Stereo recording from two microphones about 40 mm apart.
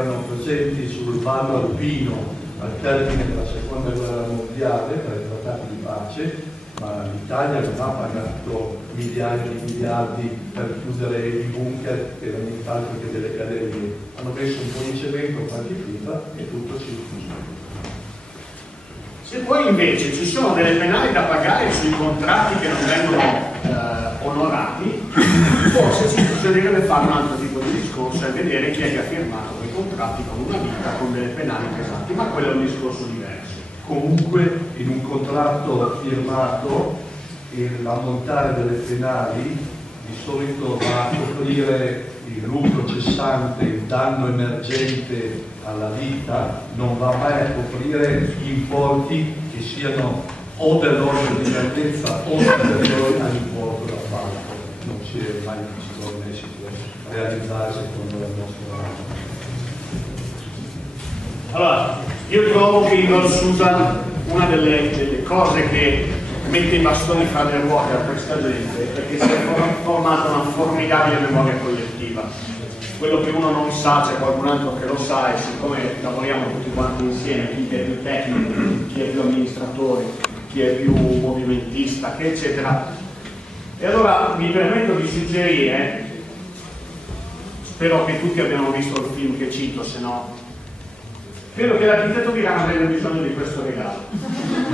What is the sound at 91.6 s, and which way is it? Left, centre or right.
A man's voice, left.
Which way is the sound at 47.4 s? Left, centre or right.
Left.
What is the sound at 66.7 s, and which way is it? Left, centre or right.
A man's voice, left.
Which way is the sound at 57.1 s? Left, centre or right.
Left.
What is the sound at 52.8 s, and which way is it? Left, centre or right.
A man's voice, left.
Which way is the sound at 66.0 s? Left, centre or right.
Centre.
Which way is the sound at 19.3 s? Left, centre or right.
Left.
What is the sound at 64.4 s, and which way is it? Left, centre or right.
A man's voice, left.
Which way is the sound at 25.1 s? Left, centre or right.
Left.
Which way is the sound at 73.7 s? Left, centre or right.
Left.